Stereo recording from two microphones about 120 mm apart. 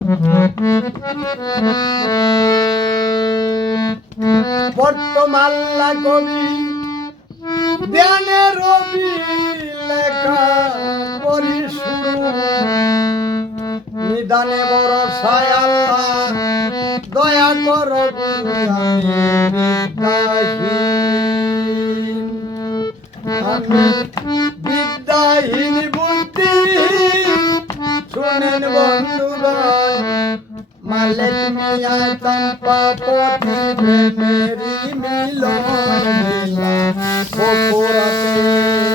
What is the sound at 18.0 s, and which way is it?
Music, 30° left (ahead or behind).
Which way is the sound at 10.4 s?
30° left (ahead or behind).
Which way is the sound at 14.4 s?
30° left (ahead or behind).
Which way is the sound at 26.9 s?
35° left (ahead or behind).